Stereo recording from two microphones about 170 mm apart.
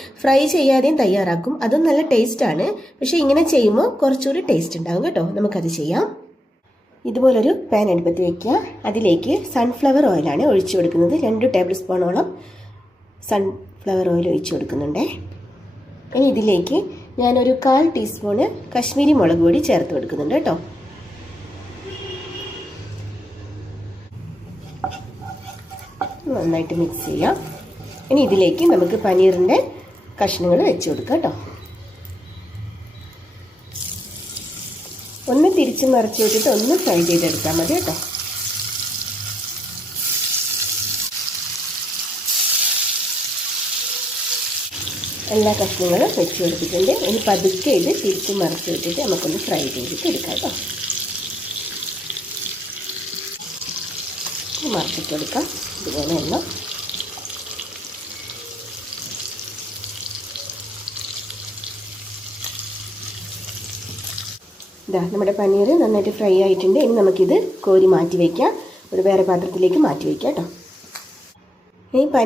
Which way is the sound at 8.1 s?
15° left (ahead or behind).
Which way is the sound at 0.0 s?
Centre (ahead or behind).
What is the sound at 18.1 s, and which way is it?
A woman's voice, 5° left (ahead or behind).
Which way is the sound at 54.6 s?
Centre (ahead or behind).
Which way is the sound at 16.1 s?
15° left (ahead or behind).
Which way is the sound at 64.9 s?
Centre (ahead or behind).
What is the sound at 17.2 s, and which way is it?
Speech, 20° left (ahead or behind).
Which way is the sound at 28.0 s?
10° left (ahead or behind).